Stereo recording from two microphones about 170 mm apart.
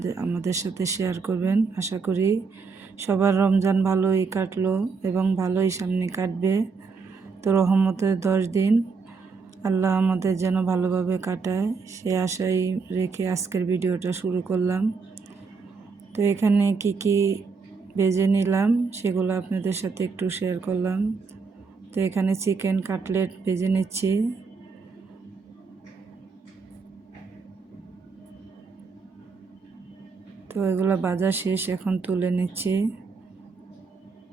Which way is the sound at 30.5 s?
15° right (ahead or behind).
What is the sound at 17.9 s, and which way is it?
Speech, 15° right (ahead or behind).